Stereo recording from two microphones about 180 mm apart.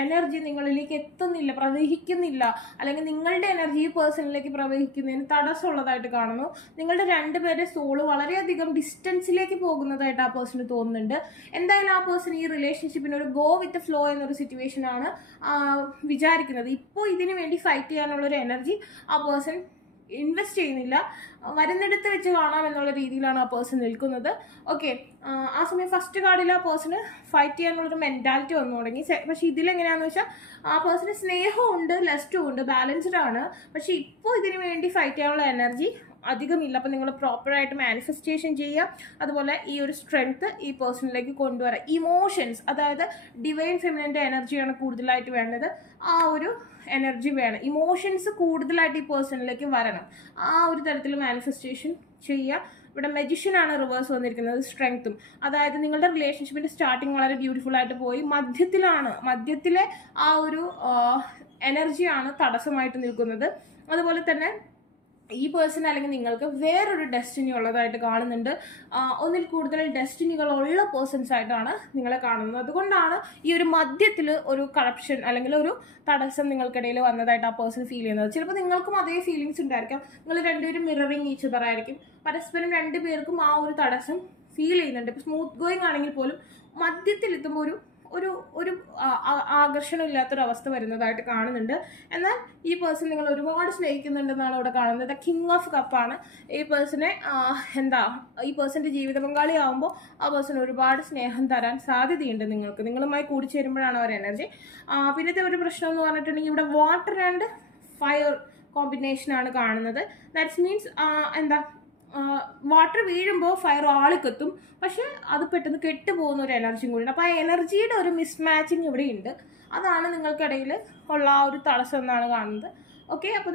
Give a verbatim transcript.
Energy നിങ്ങളിലേക്ക് എത്തുന്നില്ല, പ്രവഹിക്കുന്നില്ല, അല്ലെങ്കിൽ നിങ്ങളുടെ എനർജി ഈ പേഴ്സണിലേക്ക് പ്രവഹിക്കുന്നതിന് തടസ്സമുള്ളതായിട്ട് കാണുന്നു. നിങ്ങളുടെ രണ്ടുപേരുടെ സോള് വളരെയധികം ഡിസ്റ്റൻസിലേക്ക് പോകുന്നതായിട്ട് ആ പേഴ്സണ് തോന്നുന്നുണ്ട്. എന്തായാലും ആ പേഴ്സൺ ഈ റിലേഷൻഷിപ്പിന് ഒരു ഗോ വിത്ത് ഫ്ലോ എന്നൊരു സിറ്റുവേഷൻ ആണ് വിചാരിക്കുന്നത്. ഇപ്പോൾ ഇതിനു വേണ്ടി ഫൈറ്റ് ചെയ്യാനുള്ളൊരു എനർജി ആ പേഴ്സൺ ഇൻവെസ്റ്റ് ചെയ്യുന്നില്ല, വരുന്നിടത്ത് വെച്ച് കാണാം എന്നുള്ള രീതിയിലാണ് ആ പേഴ്സൺ നിൽക്കുന്നത്. ഓക്കെ, ആ സമയം ഫസ്റ്റ് കാർഡിൽ ആ പേഴ്സണ് ഫൈറ്റ് ചെയ്യാനുള്ളൊരു മെൻറ്റാലിറ്റി വന്നു തുടങ്ങി. പക്ഷെ ഇതിലെങ്ങനെയാണെന്ന് വെച്ചാൽ ആ പേഴ്സണ് സ്നേഹമുണ്ട്, ലസ്റ്റും ഉണ്ട്, ബാലൻസ്ഡ് ആണ്. പക്ഷെ ഇപ്പോൾ ഇതിനു വേണ്ടി ഫൈറ്റ് ചെയ്യാനുള്ള എനർജി അധികമില്ല. അപ്പോൾ നിങ്ങൾ പ്രോപ്പറായിട്ട് മാനിഫെസ്റ്റേഷൻ ചെയ്യുക, അതുപോലെ ഈ ഒരു സ്ട്രെങ്ത് ഈ പേഴ്സണിലേക്ക് കൊണ്ടുവരാം. ഇമോഷൻസ്, അതായത് ഡിവൈൻ ഫെമിനിൻ്റെ എനർജിയാണ് കൂടുതലായിട്ട് വേണ്ടത്. ആ ഒരു എനർജി വേണം, ഇമോഷൻസ് കൂടുതലായിട്ട് ഈ പേഴ്സണിലേക്ക് വരണം. ആ ഒരു തരത്തിൽ മാനിഫെസ്റ്റേഷൻ ചെയ്യുക. ഇവിടെ മെജിഷ്യനാണ് റിവേഴ്സ് വന്നിരിക്കുന്നത്, സ്ട്രെങ്ത്തും. അതായത് നിങ്ങളുടെ റിലേഷൻഷിപ്പിൻ്റെ സ്റ്റാർട്ടിങ് വളരെ ബ്യൂട്ടിഫുൾ ആയിട്ട് പോയി, മധ്യത്തിലാണ് മധ്യത്തിലെ ആ ഒരു എനർജിയാണ് തടസ്സമായിട്ട് നിൽക്കുന്നത്. അതുപോലെ തന്നെ ഈ പേഴ്സൺ അല്ലെങ്കിൽ നിങ്ങൾക്ക് വേറൊരു ഡെസ്റ്റിനി ഉള്ളതായിട്ട് കാണുന്നുണ്ട്. ഒന്നിൽ കൂടുതൽ ഡെസ്റ്റിനികളുള്ള പേഴ്സൺസ് ആയിട്ടാണ് നിങ്ങളെ കാണുന്നത്. അതുകൊണ്ടാണ് ഈ ഒരു മധ്യത്തിൽ ഒരു കറപ്ഷൻ അല്ലെങ്കിൽ ഒരു തടസ്സം നിങ്ങൾക്കിടയിൽ വന്നതായിട്ട് ആ പേഴ്സൺ ഫീൽ ചെയ്യുന്നത്. ചിലപ്പോൾ നിങ്ങൾക്കും അതേ ഫീലിങ്സ് ഉണ്ടായിരിക്കാം. നിങ്ങൾ രണ്ടുപേരും മിററിങ് ഈച്ച് അതർ ആയിരിക്കും. പരസ്പരം രണ്ടുപേർക്കും ആ ഒരു തടസ്സം ഫീൽ ചെയ്യുന്നുണ്ട്. ഇപ്പോൾ സ്മൂത്ത് ഗോയിങ് ആണെങ്കിൽ പോലും മധ്യത്തിലെത്തുമ്പോൾ ഒരു ഒരു ഒരു ആകർഷണം ഇല്ലാത്തൊരവസ്ഥ വരുന്നതായിട്ട് കാണുന്നുണ്ട്. എന്നാൽ ഈ പേഴ്സൺ നിങ്ങൾ ഒരുപാട് സ്നേഹിക്കുന്നുണ്ടെന്നാണ് ഇവിടെ കാണുന്നത്. കിങ് ഓഫ് കപ്പാണ് ഈ പേഴ്സണെ എന്താ ഈ പേഴ്സൻ്റെ ജീവിത പങ്കാളി ആകുമ്പോൾ ആ പേഴ്സൺ ഒരുപാട് സ്നേഹം തരാൻ സാധ്യതയുണ്ട് നിങ്ങൾക്ക്. നിങ്ങളുമായി കൂടിച്ചേരുമ്പോഴാണ് ഒരു എനർജി. പിന്നത്തെ ഒരു പ്രശ്നം എന്ന് പറഞ്ഞിട്ടുണ്ടെങ്കിൽ ഇവിടെ വാട്ടർ ആൻഡ് ഫയർ കോമ്പിനേഷനാണ് കാണുന്നത്. ദാറ്റ്സ് മീൻസ് എന്താ വാട്ടർ വീഴുമ്പോൾ ഫയർ ആളിക്കെത്തും, പക്ഷെ അത് പെട്ടെന്ന് കെട്ടുപോകുന്ന ഒരു എനർജിയും കൂടിയുണ്ട്. അപ്പോൾ ആ എനർജിയുടെ ഒരു മിസ്മാച്ചിങ് ഇവിടെ ഉണ്ട്. അതാണ് നിങ്ങൾക്കിടയിൽ ഉള്ള ആ ഒരു തടസ്സം എന്നാണ് കാണുന്നത്. ഓക്കെ, അപ്പോൾ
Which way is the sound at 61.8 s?
50° left (ahead or behind).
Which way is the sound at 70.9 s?
45° left (ahead or behind).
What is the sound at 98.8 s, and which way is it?
A woman's voice, 50° left (ahead or behind).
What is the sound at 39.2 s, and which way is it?
A woman's voice, 85° left.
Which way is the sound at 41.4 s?
55° left (ahead or behind).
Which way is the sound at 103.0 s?
50° left (ahead or behind).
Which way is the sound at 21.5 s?
50° left (ahead or behind).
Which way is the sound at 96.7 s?
75° left (ahead or behind).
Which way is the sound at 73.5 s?
45° left (ahead or behind).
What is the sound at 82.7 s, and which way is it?
A woman's voice, 50° left (ahead or behind).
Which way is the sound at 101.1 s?
50° left (ahead or behind).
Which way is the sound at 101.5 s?
70° left (ahead or behind).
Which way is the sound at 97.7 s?
60° left (ahead or behind).